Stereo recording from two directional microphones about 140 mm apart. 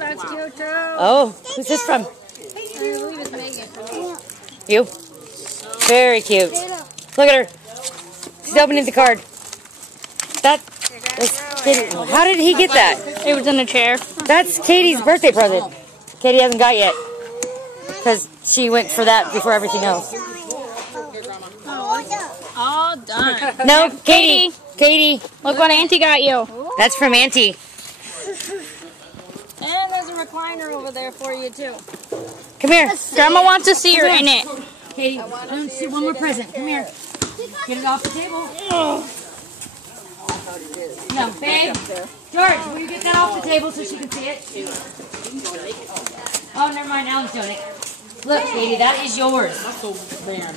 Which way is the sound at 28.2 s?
10° left (ahead or behind).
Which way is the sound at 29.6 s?
30° left (ahead or behind).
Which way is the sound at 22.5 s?
25° left (ahead or behind).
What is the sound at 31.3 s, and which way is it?
Speech, 25° left (ahead or behind).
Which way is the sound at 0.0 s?
25° left (ahead or behind).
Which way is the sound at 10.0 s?
Centre (ahead or behind).